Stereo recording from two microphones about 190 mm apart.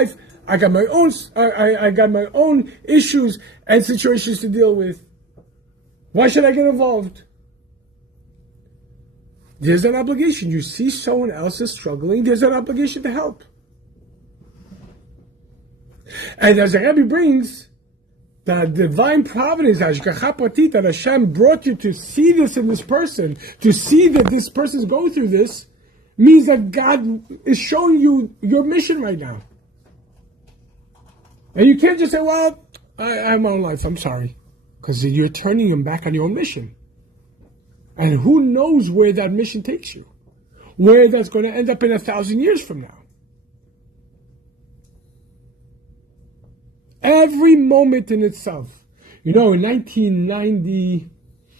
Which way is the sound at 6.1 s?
65° right (ahead or behind).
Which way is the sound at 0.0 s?
65° right (ahead or behind).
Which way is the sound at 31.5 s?
55° right (ahead or behind).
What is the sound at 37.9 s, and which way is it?
Speech, 50° right (ahead or behind).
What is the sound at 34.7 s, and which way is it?
Speech, 50° right (ahead or behind).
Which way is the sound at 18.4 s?
60° right (ahead or behind).